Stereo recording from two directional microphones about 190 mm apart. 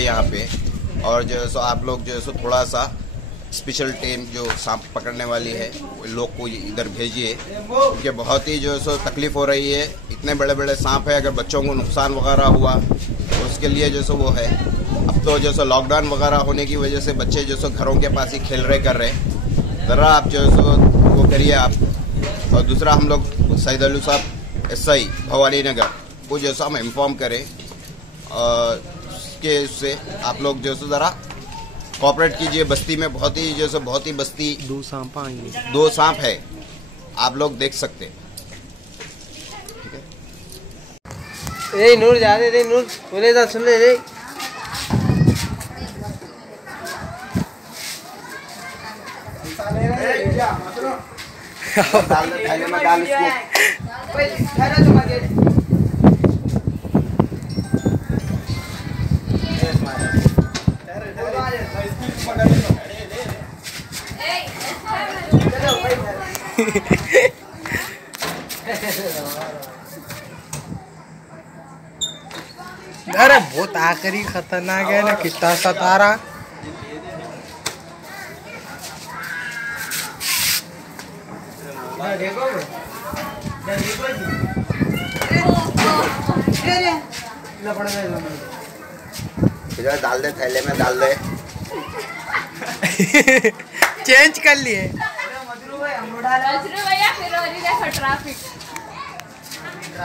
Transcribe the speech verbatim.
यहाँ पे। और जो है सो आप लोग जो है सो थोड़ा सा स्पेशल टीम जो सांप पकड़ने वाली है लोग को इधर भेजिए, क्योंकि बहुत ही जो है सो तकलीफ हो रही है। इतने बड़े बड़े सांप है, अगर बच्चों को नुकसान वगैरह हुआ तो उसके लिए जो सो वो है। अब तो जो सो लॉकडाउन वगैरह होने की वजह से बच्चे जो सो घरों के पास ही खेल रहे कर रहे, ज़रा आप जो है सो वो करिए आप। और दूसरा हम लोग सईद अली साहब एस आई भवानी नगर वो जो सो हम इन्फॉर्म करें, और उसके उससे आप लोग जो सो ज़रा कोऑपरेट कीजिए। बस्ती में बहुत ही जो सो बहुत ही बस्ती दो सांप आएंगे, दो सांप है, आप लोग देख सकते हैं। ठीक है, ए नूर जा रे नूर बोले जा सुन ले रे। डाल दे थैले में, डाल इसको। अरे बहुत आखिरी खतरनाक है ना, कितना सतारा। डाल दे थैले में, डाल दे। चेंज कर लिए ट्रैफिक।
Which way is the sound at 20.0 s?
25° left (ahead or behind).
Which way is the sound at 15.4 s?
20° left (ahead or behind).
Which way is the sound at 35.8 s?
20° left (ahead or behind).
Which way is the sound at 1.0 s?
20° left (ahead or behind).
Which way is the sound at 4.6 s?
20° left (ahead or behind).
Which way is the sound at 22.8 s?
20° left (ahead or behind).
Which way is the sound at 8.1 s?
20° left (ahead or behind).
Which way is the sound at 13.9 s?
20° left (ahead or behind).